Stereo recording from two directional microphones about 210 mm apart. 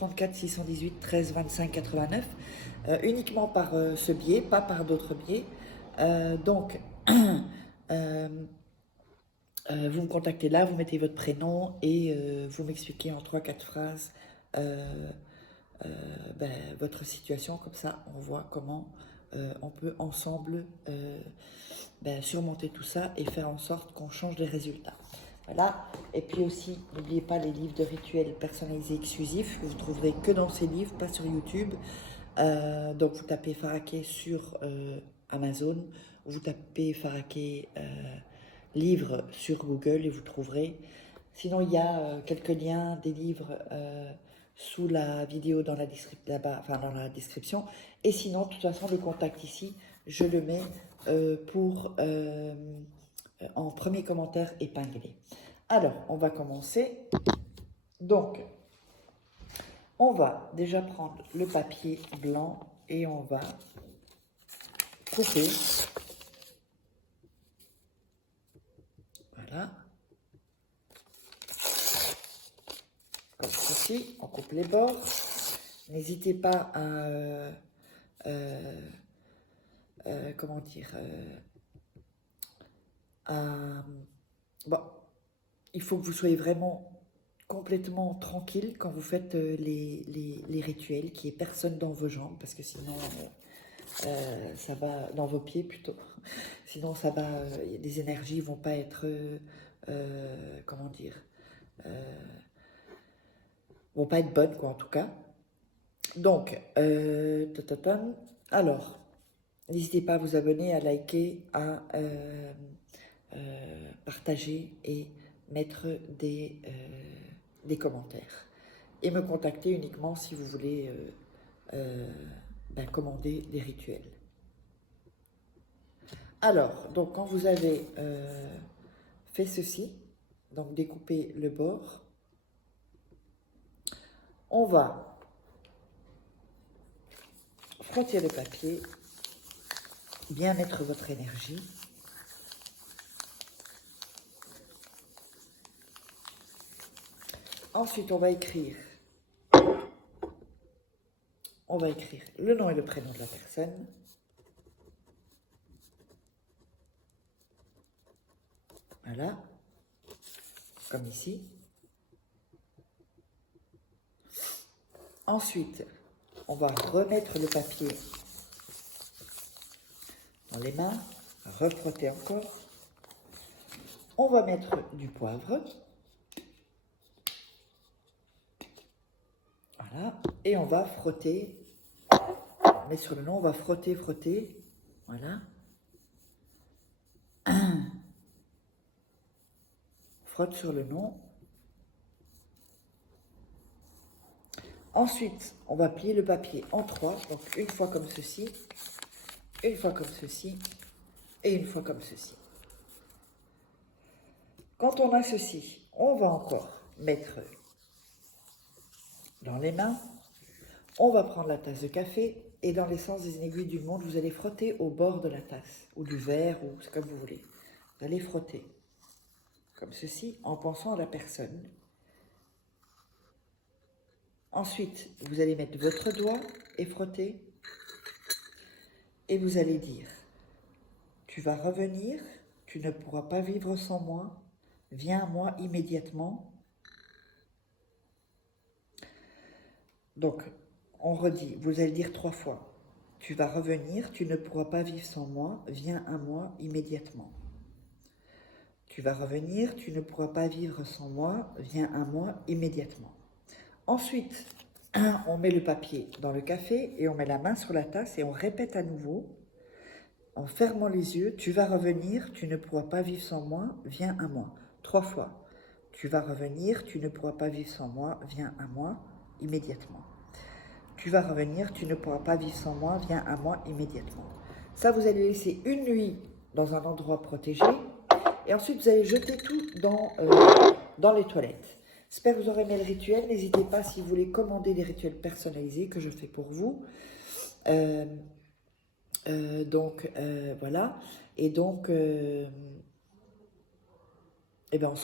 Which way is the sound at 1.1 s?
45° left (ahead or behind).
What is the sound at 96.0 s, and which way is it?
Speech, 55° left (ahead or behind).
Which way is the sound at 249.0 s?
45° left (ahead or behind).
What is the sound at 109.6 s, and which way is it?
Finger snapping, 55° left (ahead or behind).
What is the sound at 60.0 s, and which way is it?
Speech, 50° left (ahead or behind).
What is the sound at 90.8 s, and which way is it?
Finger snapping, 60° left (ahead or behind).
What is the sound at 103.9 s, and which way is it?
Finger snapping, 45° left (ahead or behind).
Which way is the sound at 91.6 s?
50° left (ahead or behind).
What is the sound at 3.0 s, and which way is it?
Speech, 65° left (ahead or behind).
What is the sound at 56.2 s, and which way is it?
Speech, 55° left (ahead or behind).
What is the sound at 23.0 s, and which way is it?
Speech, 40° left (ahead or behind).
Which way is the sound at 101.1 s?
50° left (ahead or behind).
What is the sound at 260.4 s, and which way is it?
Speech, 55° left (ahead or behind).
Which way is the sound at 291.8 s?
55° left (ahead or behind).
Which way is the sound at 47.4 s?
35° left (ahead or behind).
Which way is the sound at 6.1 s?
40° left (ahead or behind).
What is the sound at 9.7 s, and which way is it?
Speech, 35° left (ahead or behind).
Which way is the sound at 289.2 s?
40° left (ahead or behind).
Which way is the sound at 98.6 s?
60° left (ahead or behind).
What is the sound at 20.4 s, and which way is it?
Speech, 40° left (ahead or behind).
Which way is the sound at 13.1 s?
55° left (ahead or behind).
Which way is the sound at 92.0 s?
55° left (ahead or behind).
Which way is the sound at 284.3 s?
35° left (ahead or behind).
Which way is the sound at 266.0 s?
40° left (ahead or behind).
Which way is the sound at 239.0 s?
45° left (ahead or behind).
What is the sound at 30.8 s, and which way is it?
Speech, 65° left (ahead or behind).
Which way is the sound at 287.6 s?
55° left (ahead or behind).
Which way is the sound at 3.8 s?
60° left (ahead or behind).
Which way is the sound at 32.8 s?
35° left (ahead or behind).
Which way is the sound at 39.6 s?
50° left (ahead or behind).